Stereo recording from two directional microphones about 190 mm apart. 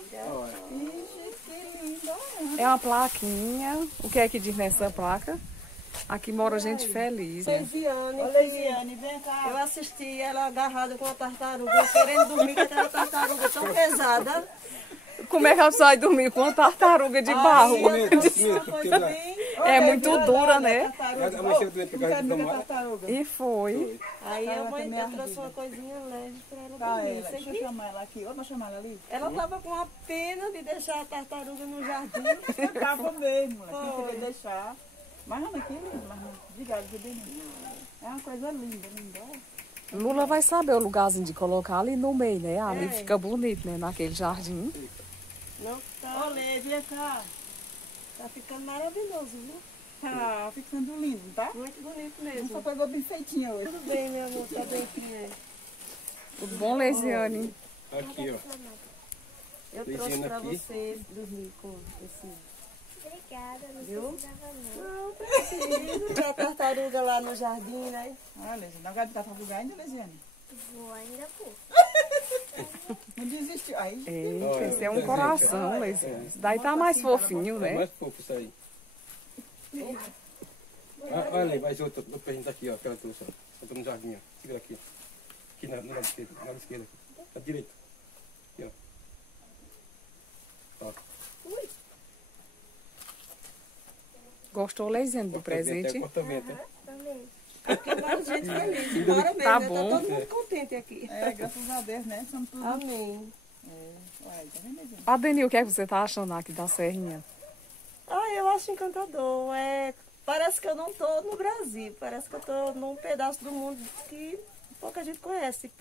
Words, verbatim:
É uma plaquinha. O que é que diz nessa placa? Aqui mora gente feliz. Né? Leisiane, Olha, Leisiane, vem cá. Eu assisti ela agarrada com a tartaruga, querendo dormir com aquela tartaruga tão pesada. Como é que ela sai dormir com uma tartaruga de barro? Ai, é muito dura, né? E foi. Aí a mãe trouxe uma coisinha leve pra ela dormir. Deixa eu chamar ela aqui. Vamos chamar ela ali? Ela tava com a pena de deixar a tartaruga no jardim. Tava mesmo, não queria deixar. Mas não, aqui, mas não. Obrigada, é uma coisa linda, linda. Lula vai saber o lugarzinho de colocar ali no meio, né? Ali é. Fica bonito, né? Naquele jardim. Não tá. Olê, vem cá. Tá ficando maravilhoso, viu? Tá ficando lindo, tá? Muito bonito mesmo. Só pegou bem feitinha hoje. Tudo bem, meu amor, tá bem aqui. Tudo bom, Leisiane? Aqui, ó. Eu trouxe pra aqui. Você dormir com esse. Obrigada, não viu? Precisava não. Não precisa. Tem a tartaruga lá no jardim, né? Olha, Leisiane, não vai de tartaruga ainda, Leisiane? Vou ainda, pô. Não desistiu. Aí. Eita, esse é um coração, Leisiane. Esse daí tá mais fofinho, né? Tá mais fofo isso aí. Ah, olha aí, mais outro. Vou apresentar aqui, ó. Aquela trouxa. Entrou no jardim, ó. Segura aqui. Aqui na, na lado esquerda. Na lado esquerda. Na direita. Aqui, ó. Ó. Ui. Gostou, Leisiane, do presente? Corta-vento, é? Também. Aqui mora gente feliz. Bora mesmo, tá bom. Tá todo mundo contente aqui. É, graças a Deus, né? Somos todos. Amém. É. Uai, tá vendo, Leisiane? Ah, Denil, o que é que você tá achando aqui da serrinha? Ah, eu acho encantador. É, parece que eu não tô no Brasil. Parece que eu tô num pedaço do mundo que pouca gente conhece.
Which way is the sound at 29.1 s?
Centre (ahead or behind).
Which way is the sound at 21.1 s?
40° left (ahead or behind).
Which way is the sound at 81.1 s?
55° left (ahead or behind).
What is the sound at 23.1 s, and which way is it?
Speech, 10° right (ahead or behind).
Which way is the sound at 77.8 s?
55° left (ahead or behind).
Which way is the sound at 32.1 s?
20° left (ahead or behind).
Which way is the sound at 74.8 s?
5° right (ahead or behind).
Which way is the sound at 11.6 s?
30° left (ahead or behind).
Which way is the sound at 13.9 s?
15° right (ahead or behind).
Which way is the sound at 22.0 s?
30° left (ahead or behind).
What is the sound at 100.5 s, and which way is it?
Speech, 55° right (ahead or behind).